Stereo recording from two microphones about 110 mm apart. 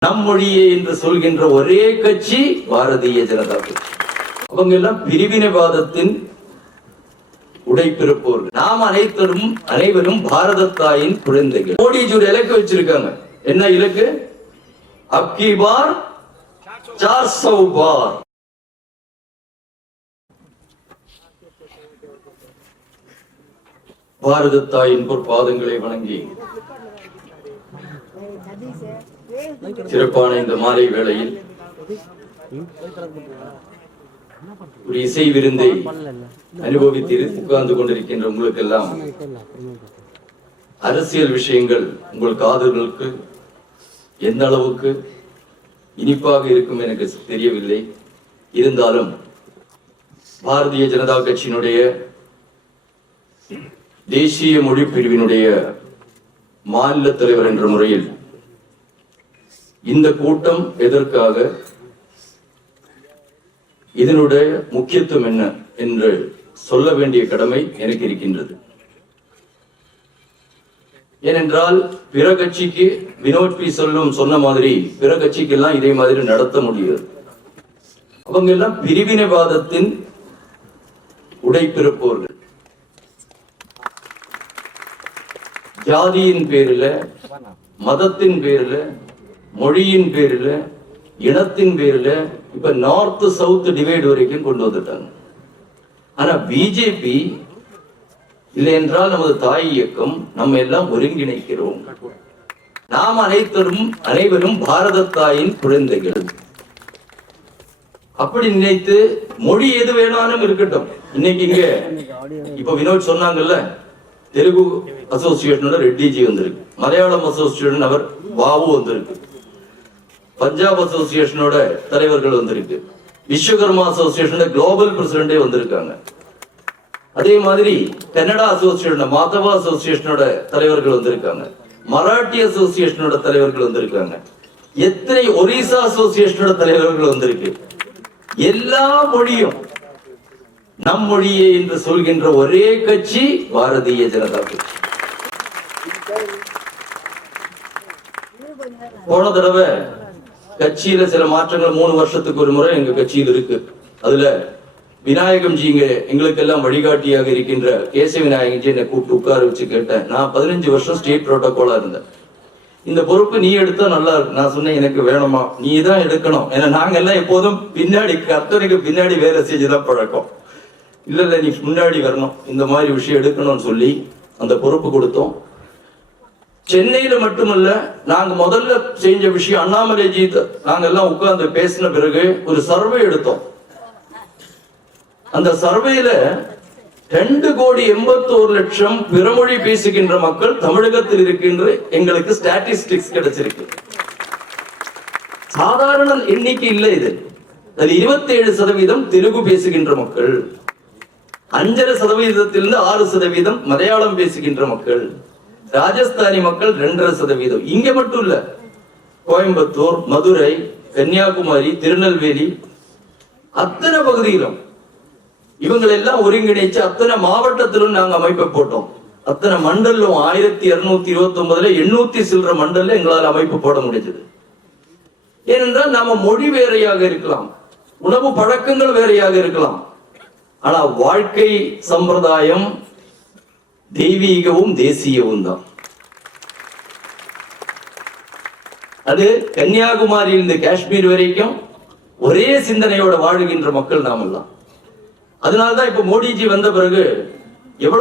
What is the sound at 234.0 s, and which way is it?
A man's voice, 25° left (ahead or behind).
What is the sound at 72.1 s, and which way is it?
Speech, 25° left (ahead or behind).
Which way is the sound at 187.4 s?
25° left (ahead or behind).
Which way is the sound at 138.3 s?
25° left (ahead or behind).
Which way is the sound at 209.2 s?
25° left (ahead or behind).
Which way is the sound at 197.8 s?
25° left (ahead or behind).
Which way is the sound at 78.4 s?
25° left (ahead or behind).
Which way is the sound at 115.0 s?
25° left (ahead or behind).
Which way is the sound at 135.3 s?
25° left (ahead or behind).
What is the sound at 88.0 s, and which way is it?
Speech, 25° left (ahead or behind).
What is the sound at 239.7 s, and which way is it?
A man's voice, 25° left (ahead or behind).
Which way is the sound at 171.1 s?
25° left (ahead or behind).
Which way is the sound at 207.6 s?
25° left (ahead or behind).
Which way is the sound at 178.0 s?
25° left (ahead or behind).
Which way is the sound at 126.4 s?
20° left (ahead or behind).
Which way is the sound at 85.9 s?
25° left (ahead or behind).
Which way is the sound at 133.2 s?
25° left (ahead or behind).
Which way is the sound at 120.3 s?
25° left (ahead or behind).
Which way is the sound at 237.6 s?
30° right (ahead or behind).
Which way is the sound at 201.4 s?
25° left (ahead or behind).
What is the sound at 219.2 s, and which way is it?
A man's voice, 25° left (ahead or behind).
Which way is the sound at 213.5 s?
25° left (ahead or behind).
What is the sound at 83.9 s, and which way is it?
Applause, 15° right (ahead or behind).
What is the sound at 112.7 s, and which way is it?
A man's voice, 25° left (ahead or behind).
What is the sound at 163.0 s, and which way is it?
A man's voice, 25° left (ahead or behind).